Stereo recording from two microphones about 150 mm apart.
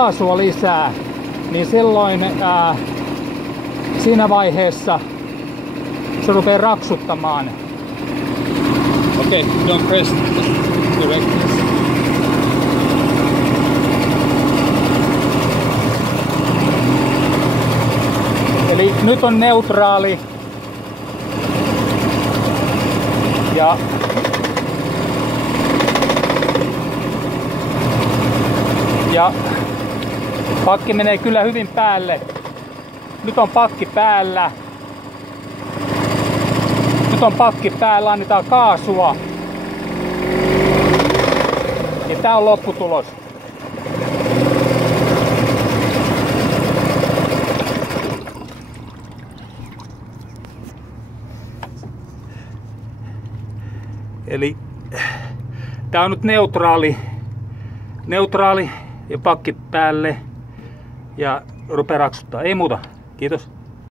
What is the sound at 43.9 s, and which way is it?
Vehicle, 20° left (ahead or behind).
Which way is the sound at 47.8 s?
5° left (ahead or behind).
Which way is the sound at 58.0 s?
10° left (ahead or behind).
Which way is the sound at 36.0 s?
30° left (ahead or behind).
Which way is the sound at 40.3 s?
25° left (ahead or behind).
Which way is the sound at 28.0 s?
10° left (ahead or behind).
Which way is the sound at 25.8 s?
25° left (ahead or behind).